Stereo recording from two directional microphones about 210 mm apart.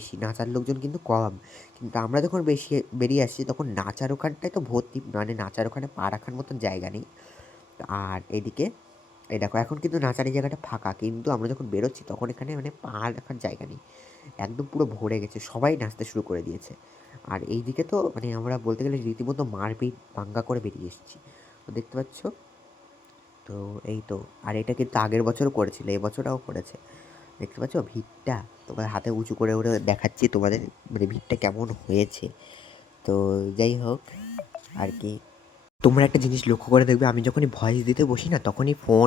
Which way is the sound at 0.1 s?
5° left (ahead or behind).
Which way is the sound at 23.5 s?
5° left (ahead or behind).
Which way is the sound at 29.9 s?
40° left (ahead or behind).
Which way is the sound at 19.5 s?
5° left (ahead or behind).